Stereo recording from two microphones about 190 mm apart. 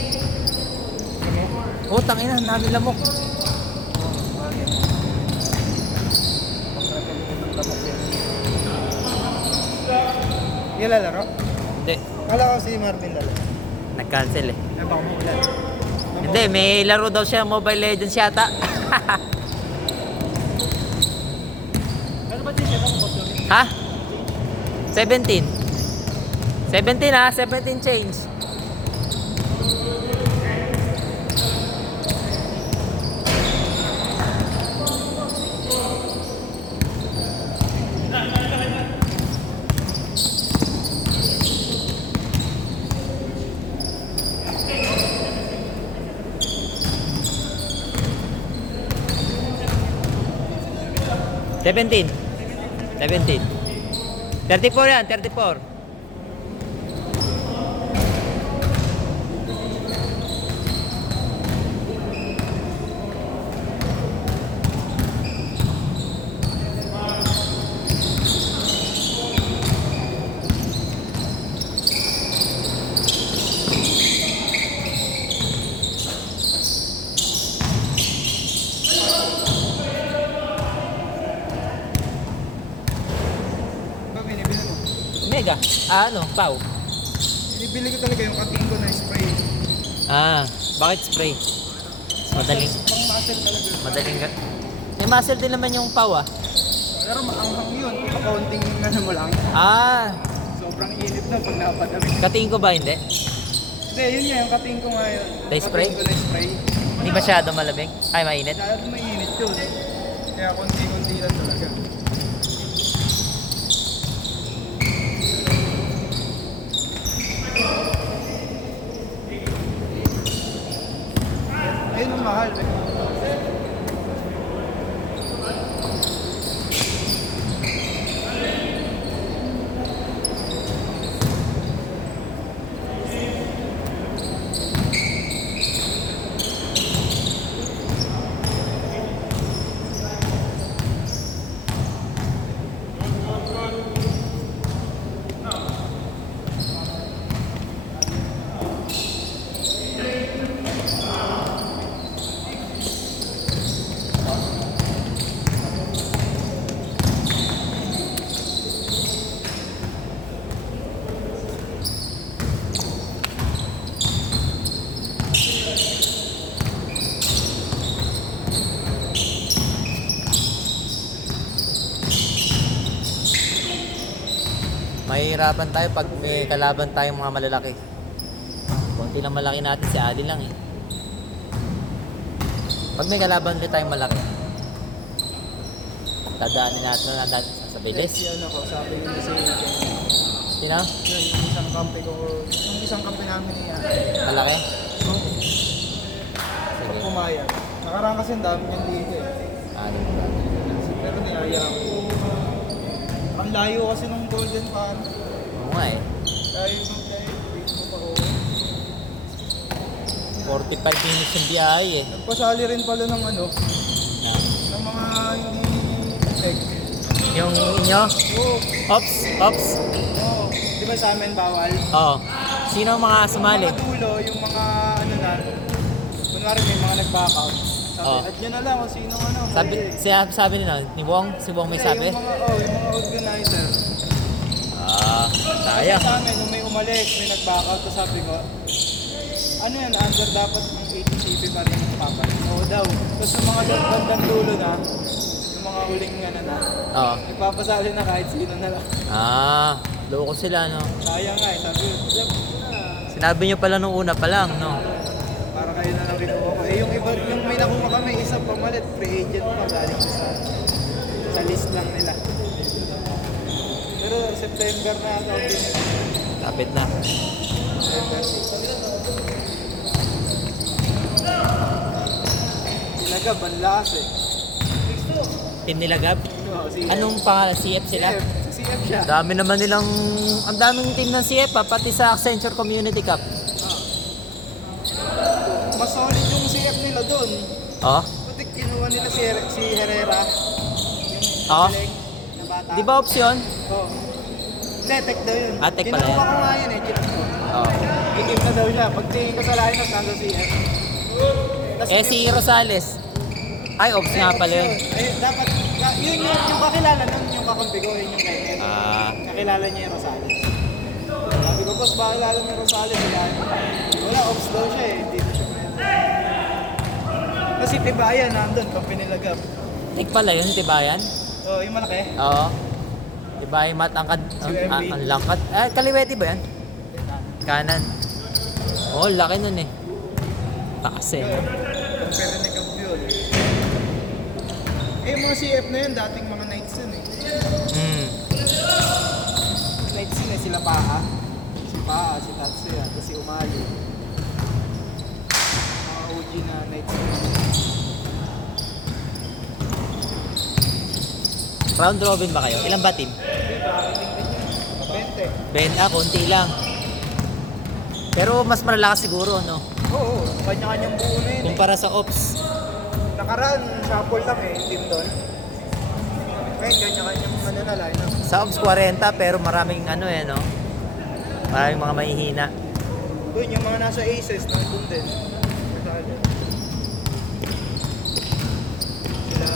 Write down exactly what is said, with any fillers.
Oh, tangina, nanilamok. Yung lalaro? Hindi. Kala ko si Marvin lalo. Nag-cancel eh. Ay, baka maulan. Hindi, may laro daw siya, Mobile Legends yata. Ano ba din siya? Ha? seventeen. seventeen ha? seventeen change. seventeen. seventeen. thirty-four yan, thirty-four. Mega? Ah, ano? Pau? Binibili ko talaga yung kating ko na spray. Ah, bakit spray? Madaling. Pang muscle talaga. Madaling ka. May muscle din naman yung Pau ah. Pero maanghang yun. Kaunting ano mo lang. Ah. Sobrang init na pag napadamit. Kating ko ba hindi? Hindi, yun nga yung kating ko nga yun. Day spray? Kating ko na spray. Hindi masyado malamig? Ay, mainit? Masyado mainit yun. Kaya konti-konti lang talaga. Ayun ang mahal. Mahihirapan tayo pag may kalaban tayong mga malalaki. Konti lang malaki natin, si Ali lang eh. Pag may kalaban ulit tayong malaki, dadaanin natin na natin sa bilis. Yes, yun ako, sabi nyo sa inyo. Sino? Yun, yung isang kampi ko, yung isang kampi namin niya. Malaki? Oo. Oh. Sige. Pag pumayag. Nakaraan kasi ang dami niyang dito eh. Ano ba? Pero niyaya ko. Ang layo kasi ng Golden Pan. Oo nga eh. Kaya yung forty-five minutes yung biyahe eh. Nagpasali rin pala ng ano, yeah. ng mga hindi egg. Yung inyo? Oo. Ops, ops. Oo. Di ba sa amin bawal? Oo. Sino ang mga sumali? Yung mga dulo, yung mga ano na, kunwari may mga nag-back out. Sabi, oh. At yun na lang kung sino ano. Sabi, siya, sabi nila, ni Wong? Si Wong may sabi? Yung mga, oh, yung mga organizer. Ah, sayang. Kasi sa amin, nung may umalis, may nag-back out, sabi ko, ano yan, under dapat ang eighty C P pa rin yung papan. Oo daw. Tapos yung mga bandang dulo na, yung mga huling nga na na, oh. Nagpapasali na kahit sino na lang. Ah, loko sila, no? Sayang nga eh, sabi ko, sinabi nyo pala nung una pa lang, no? Para kayo na lang kinuha ko. Eh, yung iba, yung may nakuha kami, isang pamalit, free agent pa, galing sa, sa list lang nila. Pero September na ito, kapit na. September six. Nilagab, ang lakas eh. Team Nilagab? Oo, C F. Anong pangalan? C F sila? C F siya. Dami naman nilang, ang daming team ng C F ha, pati sa Accenture Community Cup. Ah. Mas solid yung C F nila doon. Oo? Pati kinuha nila si, Her si Herrera. Oo? Na bata. Di ba opsyon? Oo. Hindi, tech daw yun. Ah, tech pala yan. Kinuha ko nga yun eh, kinap ko. Oo. Ikim na daw siya. Pag tingin ko sa lineup, nasa C F. Eh si Rosales. Ay, ops nga pala yun. Eh, dapat, yun yung, yung kakilala nun, yung kakampi ko, yun yung kailan. Ah. Kakilala niya yung Rosales. Sabi ko, boss, bakilala niya yung Rosales? Wala, ops daw siya eh, hindi na siya pwede. Kasi Tibayan, nandun, pag pinilagap. Tig pala yun, Tibayan? Oo, yung malaki? Oo. Tibayan, matangkad, ang, ang langkat. Eh, Kaliwete ba yan? Kanan. Oo, laki nun eh. Taas eh. Compare ni Campion. Eh, mga C F na yun, dating mga Knights yun eh. Hmm. Knights yun eh, sila Paha. Si Paha, si Tatsuya, si Umali. Mga O G na Knights yun. Round robin ba kayo? Ilan ba team? Hindi ba, twenty. twenty, ah, konti lang. Pero mas malalakas siguro, no? Oo, kanya-kanyang buo na yun. Kumpara eh. Sa ops. Nakaraan, shuffle lang eh, team doon. Ngayon, kanya-kanyang ano na line. Sa ops forty pero maraming ano eh, no? Maraming mga mahihina. Doon, yung mga nasa aces, nandun din.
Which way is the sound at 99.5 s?
25° right (ahead or behind).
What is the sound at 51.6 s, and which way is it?
Speech, 35° left (ahead or behind).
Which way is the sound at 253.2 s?
5° left (ahead or behind).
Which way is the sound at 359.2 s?
20° right (ahead or behind).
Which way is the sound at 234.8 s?
35° left (ahead or behind).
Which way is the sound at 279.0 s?
10° left (ahead or behind).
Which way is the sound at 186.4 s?
25° right (ahead or behind).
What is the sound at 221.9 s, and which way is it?
Speech, 30° left (ahead or behind).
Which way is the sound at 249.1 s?
25° right (ahead or behind).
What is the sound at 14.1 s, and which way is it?
Speech, 10° left (ahead or behind).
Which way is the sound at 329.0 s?
30° left (ahead or behind).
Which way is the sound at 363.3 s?
10° left (ahead or behind).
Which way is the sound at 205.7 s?
20° right (ahead or behind).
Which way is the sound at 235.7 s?
40° left (ahead or behind).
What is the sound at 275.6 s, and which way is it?
Speech, 40° right (ahead or behind).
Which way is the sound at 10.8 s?
5° left (ahead or behind).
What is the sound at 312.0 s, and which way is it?
Speech, 35° left (ahead or behind).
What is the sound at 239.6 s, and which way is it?
Speech, 35° left (ahead or behind).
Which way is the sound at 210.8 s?
25° right (ahead or behind).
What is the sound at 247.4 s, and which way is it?
Speech, 30° left (ahead or behind).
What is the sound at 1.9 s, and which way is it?
Speech, 20° right (ahead or behind).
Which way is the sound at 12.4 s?
45° left (ahead or behind).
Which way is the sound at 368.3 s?
15° right (ahead or behind).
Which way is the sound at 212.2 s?
15° left (ahead or behind).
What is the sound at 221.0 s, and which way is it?
Speech, 45° left (ahead or behind).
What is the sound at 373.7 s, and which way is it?
Speech, 50° left (ahead or behind).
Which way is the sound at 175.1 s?
20° right (ahead or behind).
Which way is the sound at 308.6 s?
35° left (ahead or behind).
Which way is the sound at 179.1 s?
25° right (ahead or behind).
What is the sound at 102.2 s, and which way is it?
Speech, 30° left (ahead or behind).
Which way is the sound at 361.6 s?
35° right (ahead or behind).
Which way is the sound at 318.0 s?
55° left (ahead or behind).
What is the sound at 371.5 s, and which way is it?
Speech, 5° left (ahead or behind).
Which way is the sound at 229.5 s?
25° right (ahead or behind).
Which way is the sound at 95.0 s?
25° right (ahead or behind).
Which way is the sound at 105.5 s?
25° left (ahead or behind).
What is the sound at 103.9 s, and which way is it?
Speech, 50° left (ahead or behind).